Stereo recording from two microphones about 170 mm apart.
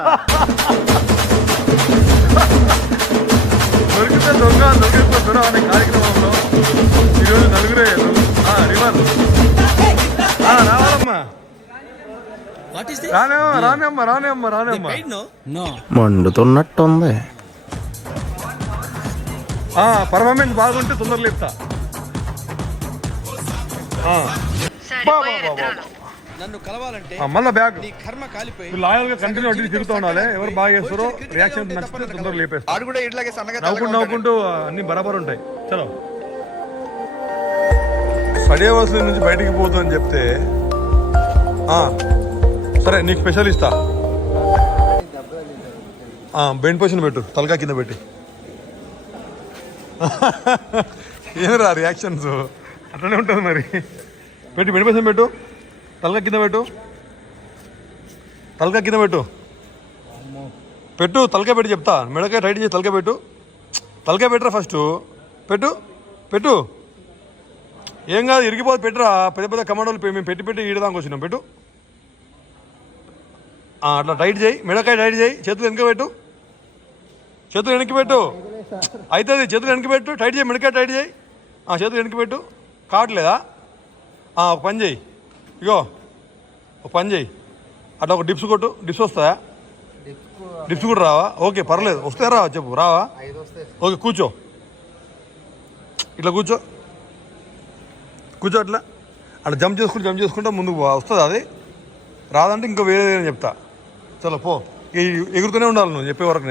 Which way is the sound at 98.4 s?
15° right (ahead or behind).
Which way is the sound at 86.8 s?
10° right (ahead or behind).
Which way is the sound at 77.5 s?
10° right (ahead or behind).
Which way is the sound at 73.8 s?
10° right (ahead or behind).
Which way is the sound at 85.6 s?
5° right (ahead or behind).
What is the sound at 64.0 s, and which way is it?
Speech, 10° right (ahead or behind).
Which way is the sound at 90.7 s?
10° right (ahead or behind).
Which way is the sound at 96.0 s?
10° right (ahead or behind).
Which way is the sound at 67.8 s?
5° right (ahead or behind).